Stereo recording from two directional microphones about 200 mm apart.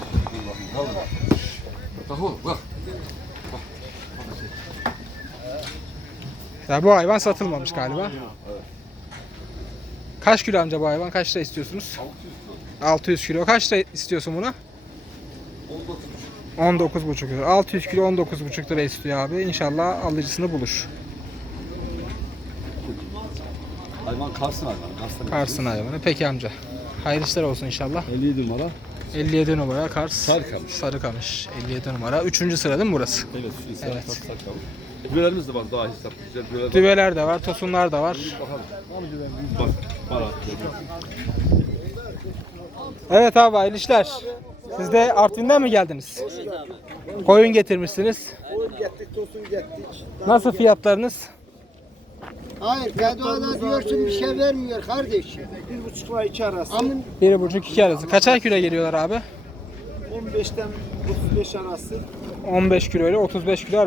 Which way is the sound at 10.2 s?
Centre (ahead or behind).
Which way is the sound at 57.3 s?
10° left (ahead or behind).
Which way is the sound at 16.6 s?
10° right (ahead or behind).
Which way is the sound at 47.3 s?
5° right (ahead or behind).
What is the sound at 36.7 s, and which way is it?
Speech, 5° right (ahead or behind).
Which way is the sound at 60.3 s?
10° right (ahead or behind).